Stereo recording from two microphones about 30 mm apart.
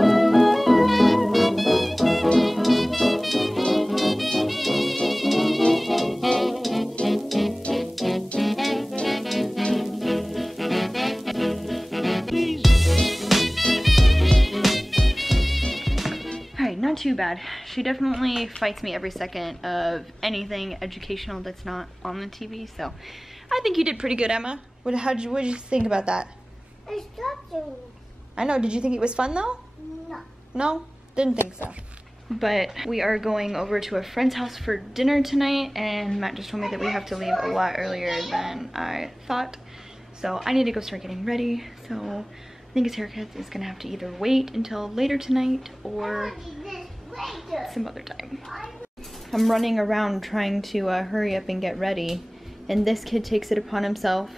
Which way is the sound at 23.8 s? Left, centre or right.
Right.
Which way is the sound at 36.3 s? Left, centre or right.
Centre.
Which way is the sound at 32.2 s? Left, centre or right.
Centre.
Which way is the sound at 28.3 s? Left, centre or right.
Right.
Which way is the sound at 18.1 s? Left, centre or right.
Centre.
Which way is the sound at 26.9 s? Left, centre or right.
Centre.